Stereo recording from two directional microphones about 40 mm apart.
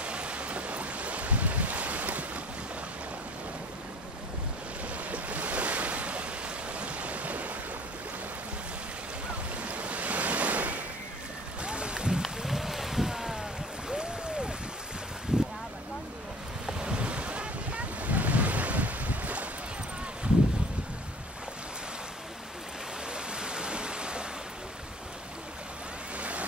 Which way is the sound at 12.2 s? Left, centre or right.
Centre.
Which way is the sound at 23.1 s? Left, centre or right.
Right.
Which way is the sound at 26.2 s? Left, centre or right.
Right.